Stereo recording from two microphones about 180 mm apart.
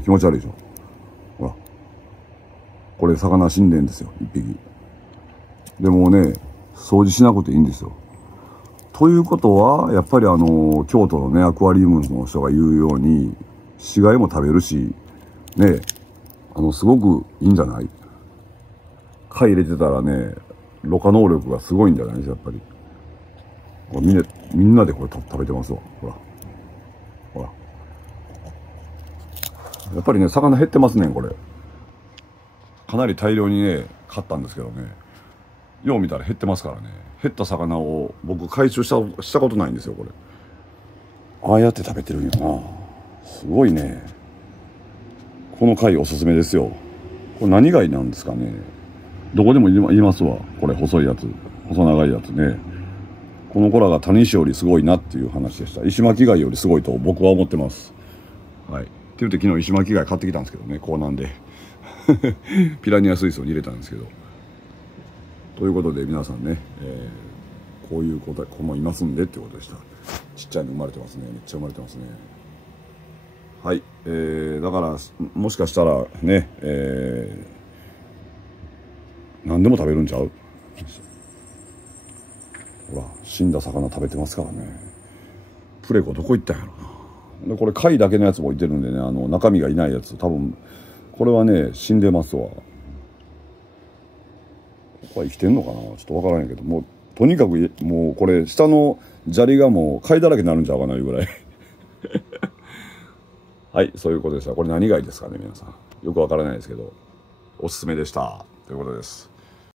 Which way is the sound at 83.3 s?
10° right (ahead or behind).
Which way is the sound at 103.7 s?
5° left (ahead or behind).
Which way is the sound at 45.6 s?
10° right (ahead or behind).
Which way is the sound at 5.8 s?
5° right (ahead or behind).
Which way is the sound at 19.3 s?
10° right (ahead or behind).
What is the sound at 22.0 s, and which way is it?
Speech, 5° right (ahead or behind).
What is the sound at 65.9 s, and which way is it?
Speech, 10° right (ahead or behind).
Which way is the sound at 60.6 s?
5° right (ahead or behind).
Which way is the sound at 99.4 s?
20° right (ahead or behind).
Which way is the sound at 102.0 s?
Centre (ahead or behind).